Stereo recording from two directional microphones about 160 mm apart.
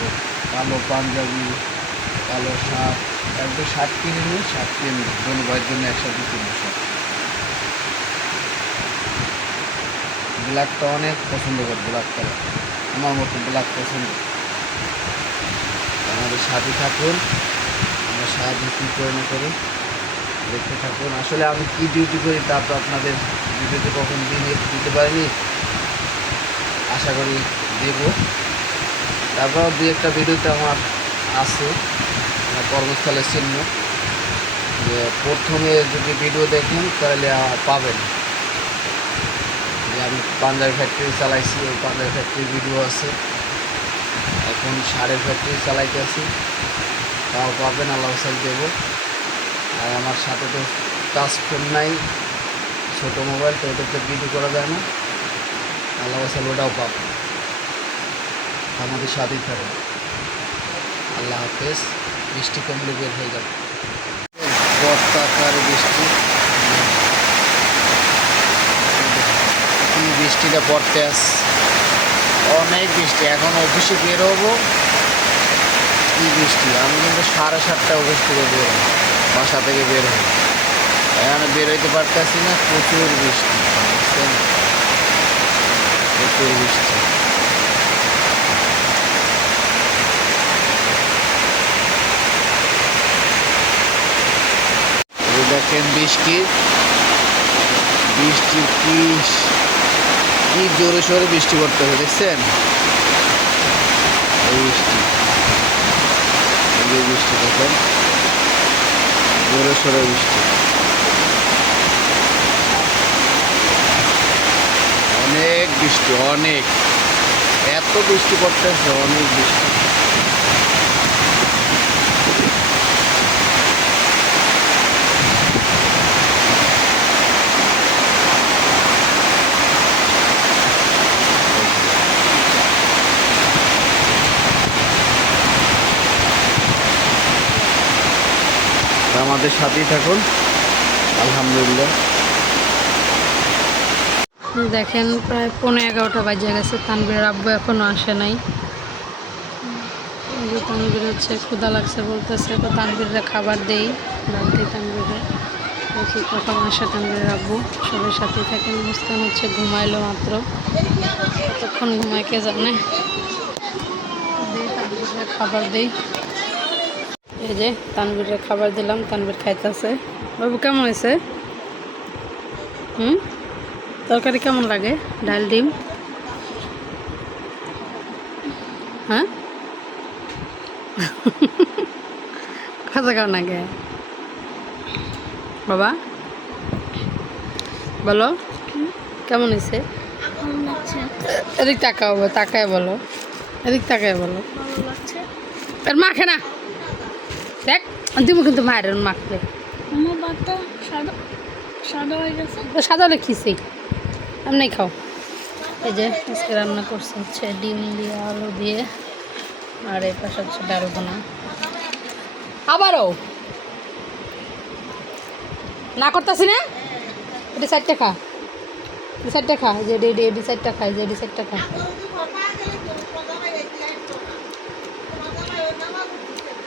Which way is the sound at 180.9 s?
5° left (ahead or behind).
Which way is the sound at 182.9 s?
10° left (ahead or behind).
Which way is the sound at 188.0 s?
5° left (ahead or behind).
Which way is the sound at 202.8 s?
15° left (ahead or behind).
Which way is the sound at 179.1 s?
10° left (ahead or behind).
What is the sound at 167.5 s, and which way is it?
Speech, 10° left (ahead or behind).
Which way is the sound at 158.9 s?
Centre (ahead or behind).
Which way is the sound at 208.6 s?
Centre (ahead or behind).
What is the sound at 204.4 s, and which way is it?
A woman's voice, 5° left (ahead or behind).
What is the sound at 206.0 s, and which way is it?
A woman's voice, 5° left (ahead or behind).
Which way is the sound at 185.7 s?
10° left (ahead or behind).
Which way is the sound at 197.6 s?
10° left (ahead or behind).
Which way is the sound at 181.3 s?
10° left (ahead or behind).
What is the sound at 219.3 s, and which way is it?
Speech, 30° left (ahead or behind).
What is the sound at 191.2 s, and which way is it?
Speech, centre (ahead or behind).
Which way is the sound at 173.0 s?
Centre (ahead or behind).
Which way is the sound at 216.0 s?
15° left (ahead or behind).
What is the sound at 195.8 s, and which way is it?
Speech, centre (ahead or behind).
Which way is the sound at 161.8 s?
15° left (ahead or behind).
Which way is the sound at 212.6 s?
15° left (ahead or behind).